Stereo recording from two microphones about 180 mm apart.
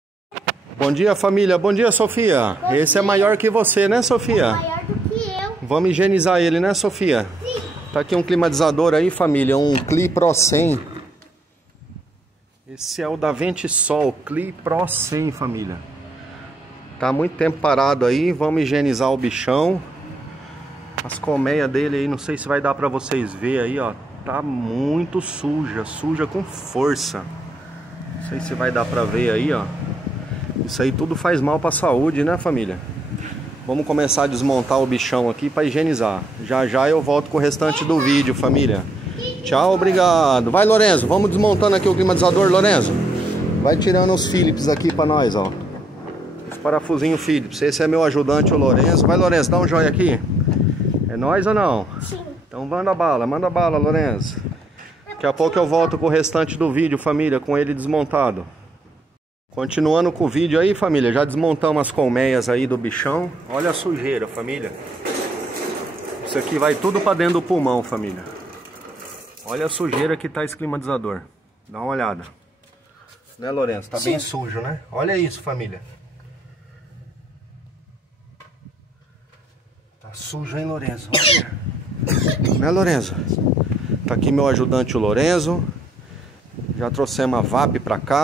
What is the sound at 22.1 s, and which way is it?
Speech, 5° right (ahead or behind).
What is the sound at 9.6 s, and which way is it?
Speech, 25° left (ahead or behind).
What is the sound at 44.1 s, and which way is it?
Speech, 20° left (ahead or behind).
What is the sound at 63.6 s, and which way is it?
Speech, 5° right (ahead or behind).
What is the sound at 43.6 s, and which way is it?
Speech, 20° left (ahead or behind).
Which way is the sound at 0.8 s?
Centre (ahead or behind).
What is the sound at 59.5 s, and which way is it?
Speech, 5° right (ahead or behind).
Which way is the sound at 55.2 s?
Centre (ahead or behind).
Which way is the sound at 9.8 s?
15° left (ahead or behind).